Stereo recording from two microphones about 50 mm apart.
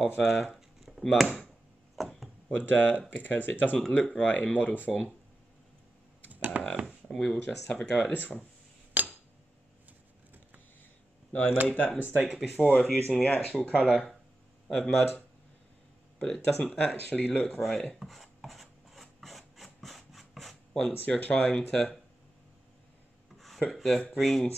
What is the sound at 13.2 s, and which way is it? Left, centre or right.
Speech, left.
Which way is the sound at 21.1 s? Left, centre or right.
Centre.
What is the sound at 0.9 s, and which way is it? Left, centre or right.
Chop, centre.